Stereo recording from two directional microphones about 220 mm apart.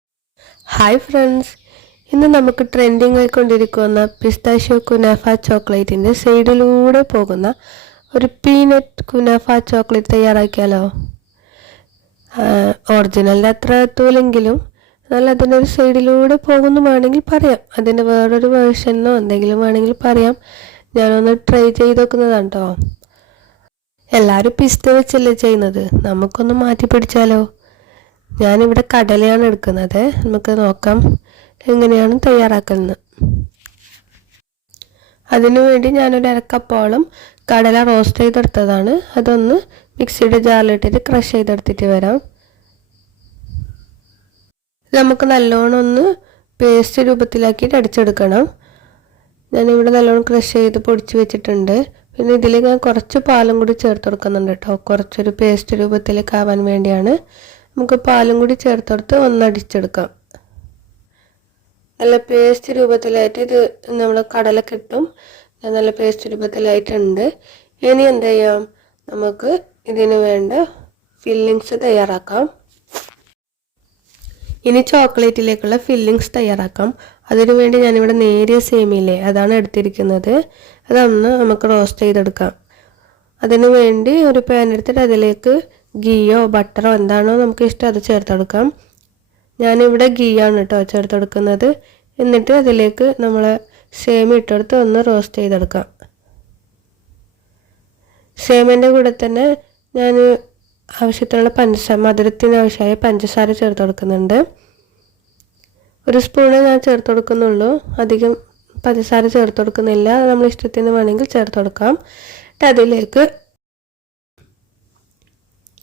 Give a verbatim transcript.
Hi friends, ഇന്ന് നമുക്ക് trending ആയിക്കൊണ്ടിരിക്കുന്ന pistachio kunafa ചോക്ലേറ്റിൻ്റെ സൈഡിലൂടെ പോകുന്ന ഒരു പീനട്ട് കുനാഫ ചോക്ലേറ്റ് തയ്യാറാക്കിയാലോ? ഒറിജിനലിൻ്റെ അത്ര എത്തൂലെങ്കിലും എന്നാൽ അതിൻ്റെ ഒരു സൈഡിലൂടെ പോകുന്നതാണെങ്കിൽ പറയാം. അതിൻ്റെ വേറൊരു വേർഷനോ എന്തെങ്കിലും വേണമെങ്കിൽ പറയാം. ഞാനൊന്ന് ട്രൈ ചെയ്ത് നോക്കുന്നതാണ് കേട്ടോ. എല്ലാവരും പിസ്ത വെച്ചല്ലേ ചെയ്യുന്നത്, നമുക്കൊന്ന് മാറ്റി പിടിച്ചാലോ? ഞാനിവിടെ കടലയാണ് എടുക്കുന്നത്. നമുക്ക് നോക്കാം എങ്ങനെയാണ് തയ്യാറാക്കുന്നത്. അതിനു വേണ്ടി ഞാനൊരു അരക്കപ്പോളം കടല റോസ്റ്റ് ചെയ്തെടുത്തതാണ്. അതൊന്ന് മിക്സിയുടെ ജാറിലിട്ടിട്ട് ക്രഷ് ചെയ്തെടുത്തിട്ട് വരാം. നമുക്ക് നല്ലോണം ഒന്ന് പേസ്റ്റ് രൂപത്തിലാക്കിയിട്ട് അടിച്ചെടുക്കണം. ഞാനിവിടെ നല്ലോണം ക്രഷ് ചെയ്ത് പൊടിച്ച് വെച്ചിട്ടുണ്ട്. പിന്നെ ഇതിൽ ഞാൻ കുറച്ച് പാലും കൂടി ചേർത്ത് കൊടുക്കുന്നുണ്ട് കേട്ടോ. കുറച്ചൊരു പേസ്റ്റ് രൂപത്തിലേക്ക് ആവാൻ വേണ്ടിയാണ്. നമുക്ക് പാലും കൂടി ചേർത്തെടുത്ത് ഒന്നടിച്ചെടുക്കാം. നല്ല പേസ്റ്റ് രൂപത്തിലായിട്ട് ഇത് നമ്മൾ കടല കിട്ടും. നല്ല പേസ്റ്റ് രൂപത്തിലായിട്ടുണ്ട്. ഇനി എന്ത് ചെയ്യാം, നമുക്ക് ഇതിന് വേണ്ട ഫില്ലിങ്സ് തയ്യാറാക്കാം. ഇനി ചോക്ലേറ്റിലേക്കുള്ള ഫില്ലിങ്സ് തയ്യാറാക്കാം. അതിനു വേണ്ടി ഞാനിവിടെ നേരിയ സേമിയില്ലേ അതാണ് എടുത്തിരിക്കുന്നത്. അതൊന്ന് നമുക്ക് റോസ്റ്റ് ചെയ്തെടുക്കാം. അതിനു വേണ്ടി ഒരു പാൻ എടുത്തിട്ട് അതിലേക്ക് ഗീയോ ബട്ടറോ എന്താണോ നമുക്ക് ഇഷ്ടം അത് ചേർത്തെടുക്കാം. ഞാനിവിടെ ഗീയാണ് കേട്ടോ ചേർത്തെടുക്കുന്നത്. എന്നിട്ട് അതിലേക്ക് നമ്മൾ സേമി ഇട്ടെടുത്ത് ഒന്ന് റോസ്റ്റ് ചെയ്തെടുക്കാം. സേമിൻ്റെ കൂടെ തന്നെ ഞാൻ ആവശ്യത്തിനുള്ള പഞ്ചസാര, മധുരത്തിന് ആവശ്യമായ പഞ്ചസാര ചേർത്ത് കൊടുക്കുന്നുണ്ട്. ഒരു സ്പൂണ് ഞാൻ ചേർത്ത് കൊടുക്കുന്നുള്ളൂ, അധികം പഞ്ചസാര ചേർത്ത് കൊടുക്കുന്നില്ല. നമ്മൾ ഇഷ്ടത്തിന് വേണമെങ്കിൽ ചേർത്ത് കൊടുക്കാം. അതിലേക്ക്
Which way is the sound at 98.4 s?
40° right (ahead or behind).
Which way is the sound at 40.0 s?
45° right (ahead or behind).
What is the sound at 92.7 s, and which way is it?
Speech, 45° right (ahead or behind).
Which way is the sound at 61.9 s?
40° right (ahead or behind).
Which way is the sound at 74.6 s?
45° right (ahead or behind).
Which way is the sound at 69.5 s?
35° right (ahead or behind).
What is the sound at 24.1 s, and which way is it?
A woman's voice, 50° right (ahead or behind).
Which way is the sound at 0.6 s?
50° right (ahead or behind).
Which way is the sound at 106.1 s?
40° right (ahead or behind).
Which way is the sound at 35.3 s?
50° right (ahead or behind).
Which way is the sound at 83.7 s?
40° right (ahead or behind).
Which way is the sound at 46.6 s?
45° right (ahead or behind).